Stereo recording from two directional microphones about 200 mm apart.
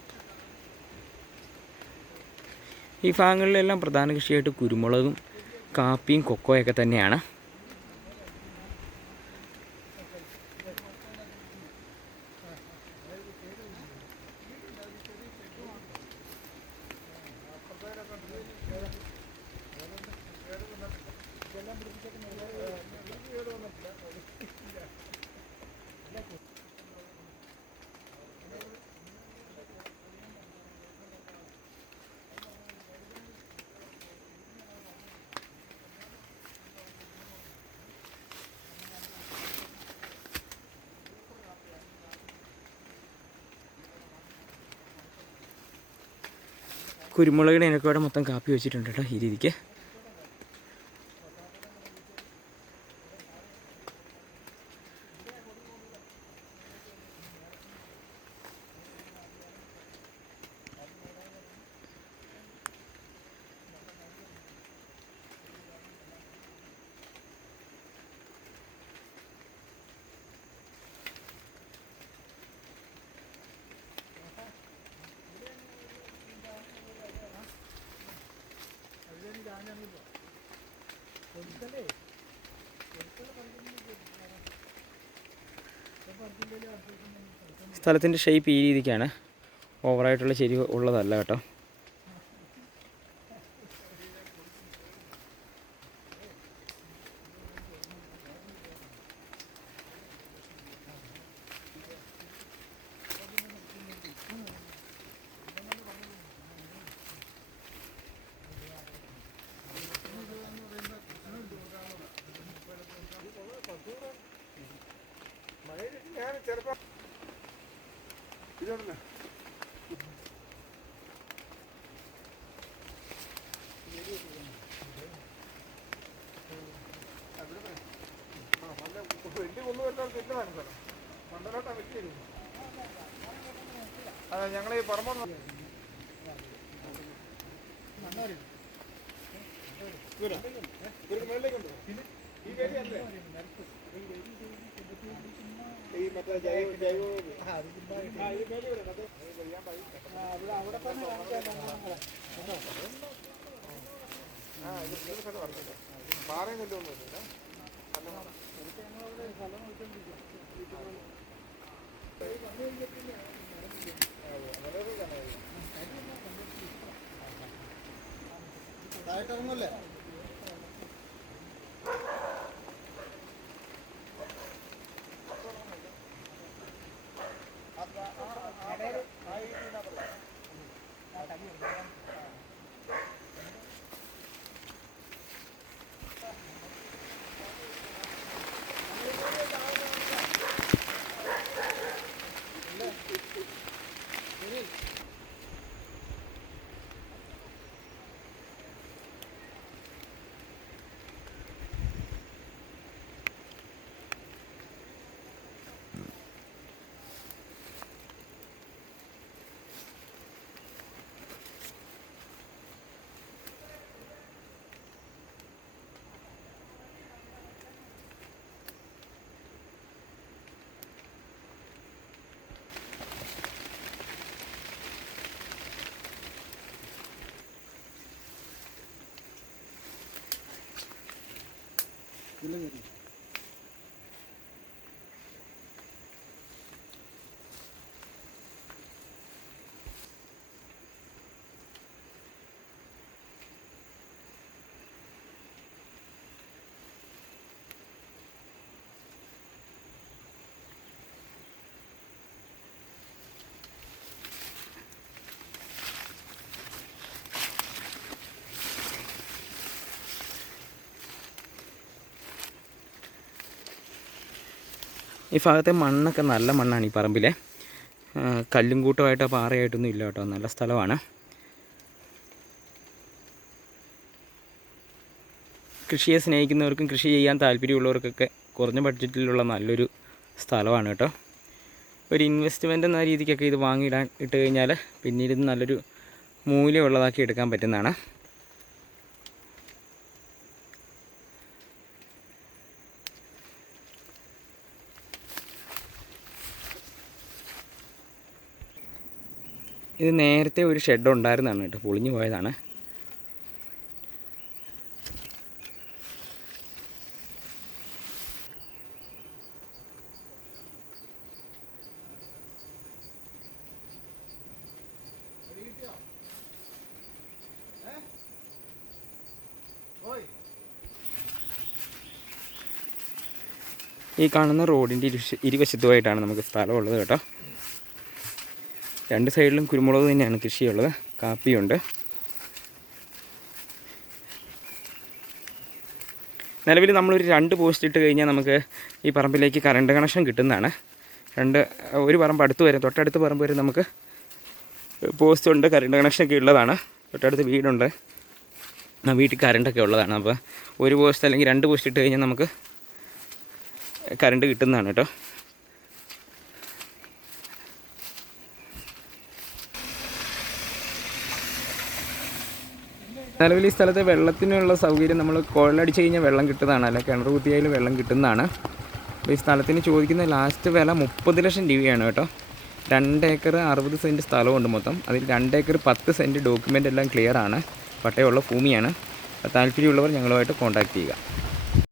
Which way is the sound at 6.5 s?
10° left (ahead or behind).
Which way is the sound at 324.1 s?
Centre (ahead or behind).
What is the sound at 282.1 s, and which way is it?
Speech, 5° left (ahead or behind).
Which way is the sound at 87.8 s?
Centre (ahead or behind).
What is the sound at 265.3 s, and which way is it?
Speech, 5° left (ahead or behind).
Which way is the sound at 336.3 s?
5° left (ahead or behind).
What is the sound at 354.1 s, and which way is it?
Speech, 5° left (ahead or behind).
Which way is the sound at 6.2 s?
10° right (ahead or behind).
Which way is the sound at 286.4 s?
5° left (ahead or behind).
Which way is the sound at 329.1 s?
5° right (ahead or behind).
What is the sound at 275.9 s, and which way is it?
Speech, 5° left (ahead or behind).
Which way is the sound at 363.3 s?
5° left (ahead or behind).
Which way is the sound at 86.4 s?
30° left (ahead or behind).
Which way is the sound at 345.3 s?
5° left (ahead or behind).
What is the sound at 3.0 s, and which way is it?
Speech, 5° left (ahead or behind).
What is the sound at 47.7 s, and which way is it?
Speech, centre (ahead or behind).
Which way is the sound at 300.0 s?
Centre (ahead or behind).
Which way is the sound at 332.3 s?
10° right (ahead or behind).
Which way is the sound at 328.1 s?
Centre (ahead or behind).